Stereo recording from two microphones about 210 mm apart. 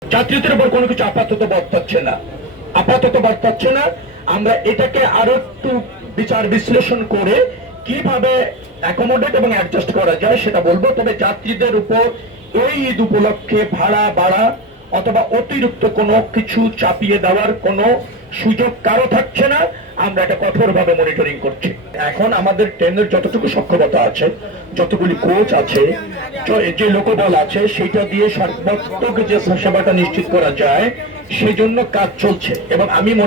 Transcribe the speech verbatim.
ছাত্রীদের উপর কোনো কিছু আপাতত বাদ পাচ্ছে না, আপাতত বাদ পাচ্ছে না। আমরা এটাকে আরো একটু বিচার বিশ্লেষণ করে কিভাবে অ্যাকোমোডেট এবং অ্যাডজাস্ট করা যায় সেটা বলবো। তবে যাত্রীদের উপর এই ঈদ উপলক্ষে ভাড়া বাড়া অথবা অতিরিক্ত কোনো কিছু চাপিয়ে দেওয়ার কোনো সুযোগ কারো থাকছে না। আমরা এটা কঠোরভাবে মনিটরিং করছি। এখন আমাদের ট্রেনের যতটুকু সক্ষমতা আছে, যতগুলি কোচ আছে, যে লোকবল আছে, সেটা দিয়ে সর্বাত্মক যে সেবাটা নিশ্চিত করা যায় সেই জন্য কাজ চলছে। এবং আমি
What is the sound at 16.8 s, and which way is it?
Speech, 40° right (ahead or behind).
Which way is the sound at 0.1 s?
40° right (ahead or behind).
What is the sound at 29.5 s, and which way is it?
Speech, 40° right (ahead or behind).